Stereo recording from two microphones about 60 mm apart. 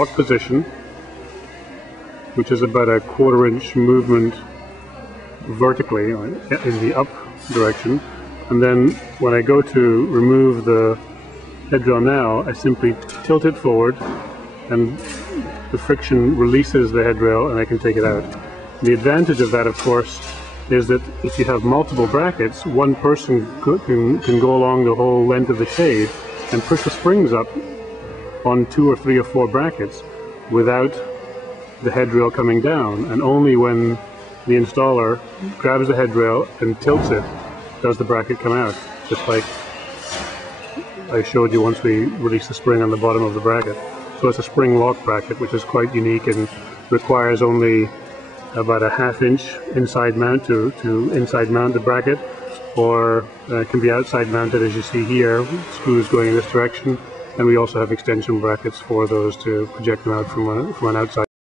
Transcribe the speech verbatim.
position, which is about a quarter inch movement vertically in the up direction, and then when I go to remove the head drill now, I simply tilt it forward and the friction releases the head rail and I can take it out. The advantage of that, of course, is that if you have multiple brackets, one person can, can go along the whole length of the shade and push the springs up on two or three or four brackets without the head rail coming down, and only when the installer grabs the head rail and tilts it does the bracket come out, just like I showed you once we released the spring on the bottom of the bracket. So it's a spring lock bracket, which is quite unique and requires only about a half inch inside mount to, to inside mount the bracket, or uh, can be outside mounted as you see here, screws going in this direction, and we also have extension brackets for those to project them out from, a, from an outside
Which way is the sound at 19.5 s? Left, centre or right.
Left.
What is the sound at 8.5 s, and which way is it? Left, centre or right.
Speech, left.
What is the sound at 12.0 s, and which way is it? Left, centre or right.
Speech, left.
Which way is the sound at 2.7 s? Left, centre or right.
Left.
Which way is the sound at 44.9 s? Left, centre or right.
Left.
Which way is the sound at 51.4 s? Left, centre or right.
Left.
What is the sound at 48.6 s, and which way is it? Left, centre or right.
Speech, left.